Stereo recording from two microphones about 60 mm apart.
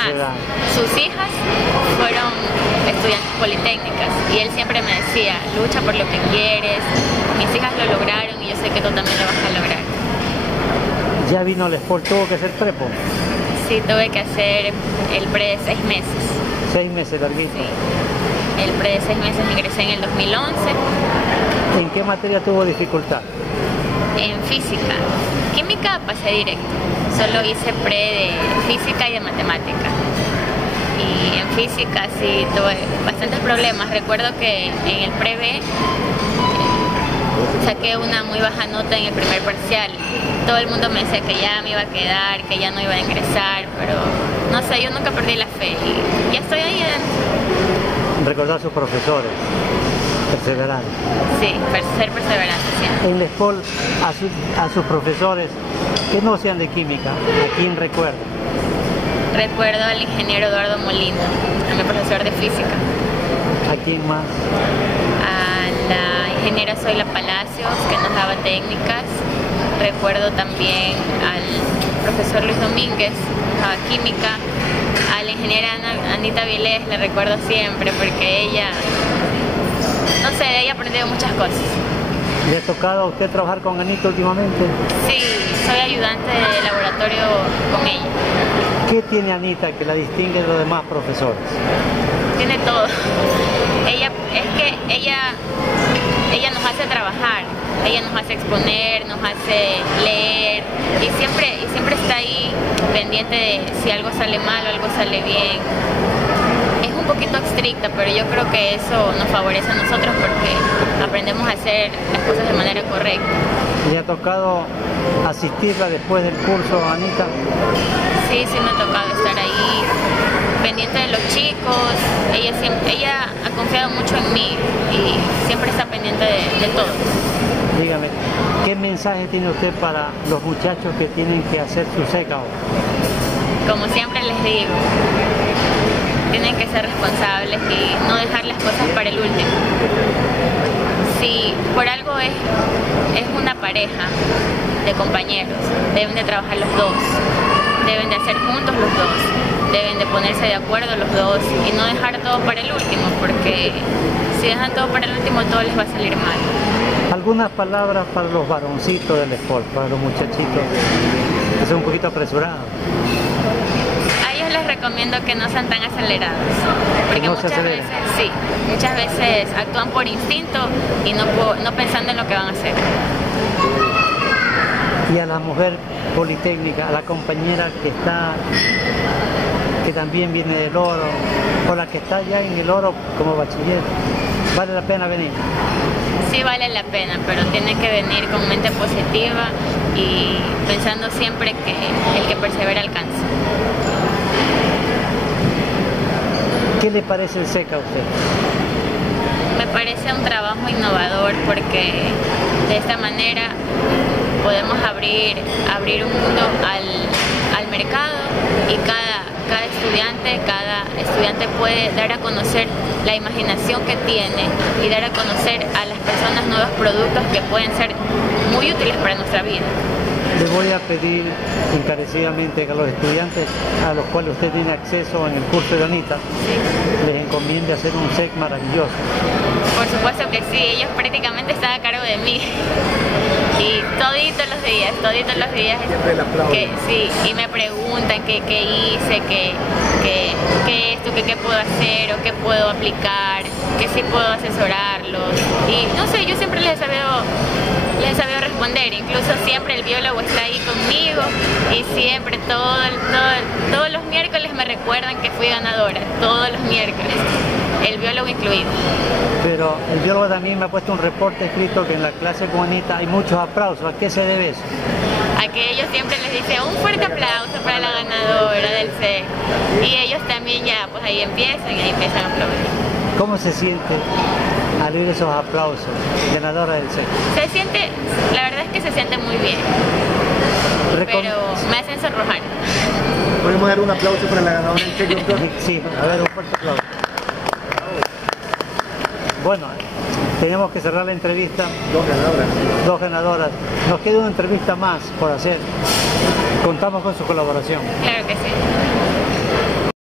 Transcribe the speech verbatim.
Sus hijas fueron estudiantes politécnicas y él siempre me decía, lucha por lo que quieres, mis hijas lo lograron y yo sé que tú también lo vas a lograr. ¿Ya vino al Sport? ¿Tuvo que hacer prepo? Sí, tuve que hacer el pre de seis meses. ¿Seis meses larguito? Sí. El pre de seis meses ingresé en el dos mil once. ¿En qué materia tuvo dificultad? En física. Química pasé directo. Solo hice pre de física y de matemática. Y en física sí tuve bastantes problemas. Recuerdo que en el pre-B eh, saqué una muy baja nota en el primer parcial. Todo el mundo me decía que ya me iba a quedar, que ya no iba a ingresar, pero no sé, yo nunca perdí la fe y ya estoy ahí adentro. Recordar a sus profesores. Perseverante. Sí, ser perseverante siempre. En la escuela, a, su, a sus profesores que no sean de química, ¿a quién recuerda? Recuerdo al ingeniero Eduardo Molina, a mi profesor de física. ¿A quién más? A la ingeniera Zoila Palacios, que nos daba técnicas. Recuerdo también al profesor Luis Domínguez, que nos daba química. A la ingeniera Ana, Anita Vilés, la recuerdo siempre porque ella... No sé, de ella he aprendido muchas cosas. ¿Le ha tocado a usted trabajar con Anita últimamente? Sí, soy ayudante de laboratorio con ella. ¿Qué tiene Anita que la distingue de los demás profesores? Tiene todo. Ella, es que ella, ella nos hace trabajar, ella nos hace exponer, nos hace leer y siempre, y siempre está ahí pendiente de si algo sale mal o algo sale bien. Es un poquito estricta, pero yo creo que eso nos favorece a nosotros porque aprendemos a hacer las cosas de manera correcta. ¿Le ha tocado asistirla después del curso, Anita? Sí, sí me ha tocado estar ahí, pendiente de los chicos. Ella, siempre, ella ha confiado mucho en mí y siempre está pendiente de, de todo. Dígame, ¿qué mensaje tiene usted para los muchachos que tienen que hacer su SECA ahora? Como siempre les digo, tienen que ser responsables y no dejar las cosas para el último. Si por algo es, es una pareja de compañeros, deben de trabajar los dos, deben de hacer juntos los dos, deben de ponerse de acuerdo los dos y no dejar todo para el último, porque si dejan todo para el último todo les va a salir mal. Algunas palabras para los varoncitos del sport, para los muchachitos que son un poquito apresurados. A ellos les recomiendo que no sean tan acelerados, porque no muchas veces, sí, muchas veces actúan por instinto y no, no pensando en lo que van a hacer. Y a la mujer politécnica, a la compañera que está, que también viene del Oro, o la que está ya en el Oro como bachiller, ¿vale la pena venir? Sí vale la pena, pero tienen que venir con mente positiva y pensando siempre que el que persevera alcanza. ¿Qué le parece el SECA a usted? Me parece un trabajo innovador porque de esta manera podemos abrir, abrir un mundo al, al mercado y cada, cada estudiante, cada estudiante puede dar a conocer la imaginación que tiene y dar a conocer a las personas nuevos productos que pueden ser muy útiles para nuestra vida. Le voy a pedir encarecidamente que a los estudiantes a los cuales usted tiene acceso en el curso de Anita, sí, les encomiende hacer un S E C maravilloso. Por supuesto que sí, ellos prácticamente están a cargo de mí. Y toditos los días, toditos los días que sí, y me preguntan qué, qué hice, qué, qué, qué esto, qué, qué puedo hacer o qué puedo aplicar, qué sí puedo asesorarlos. Y no sé, yo siempre les he sabido, les he sabido responder, incluso siempre el biólogo está ahí conmigo y siempre todo, todo, todos los miércoles me recuerdan que fui ganadora, todos los miércoles, el biólogo incluido. Pero el biólogo también me ha puesto un reporte escrito que en la clase con Anita hay muchos aplausos. ¿A qué se debe eso? A que ellos siempre les dicen un fuerte aplauso para la ganadora del S E C. Y ellos también ya, pues ahí empiezan y ahí empiezan a aplaudir. ¿Cómo se siente al oír esos aplausos, ganadora del S E C? Se siente, la verdad es que se siente muy bien. Recom pero me hacen sonrojar. ¿Podemos dar un aplauso para la ganadora del S E C, doctor? Sí, a ver, un fuerte aplauso. Bueno, tenemos que cerrar la entrevista. Dos ganadoras. Dos ganadoras. Nos queda una entrevista más por hacer. Contamos con su colaboración. Claro que sí.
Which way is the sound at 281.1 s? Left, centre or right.
Centre.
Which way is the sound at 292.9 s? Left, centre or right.
Left.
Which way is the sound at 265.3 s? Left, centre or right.
Centre.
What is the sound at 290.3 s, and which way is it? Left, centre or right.
Speech, left.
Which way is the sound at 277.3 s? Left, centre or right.
Centre.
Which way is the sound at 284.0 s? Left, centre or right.
Centre.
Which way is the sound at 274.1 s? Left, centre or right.
Left.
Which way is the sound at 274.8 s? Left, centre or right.
Left.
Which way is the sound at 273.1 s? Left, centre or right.
Left.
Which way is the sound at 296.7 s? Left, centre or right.
Left.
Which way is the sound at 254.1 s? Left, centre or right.
Centre.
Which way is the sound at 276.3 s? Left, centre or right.
Left.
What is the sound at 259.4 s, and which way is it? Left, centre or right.
Speech, left.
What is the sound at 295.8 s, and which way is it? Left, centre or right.
Train, left.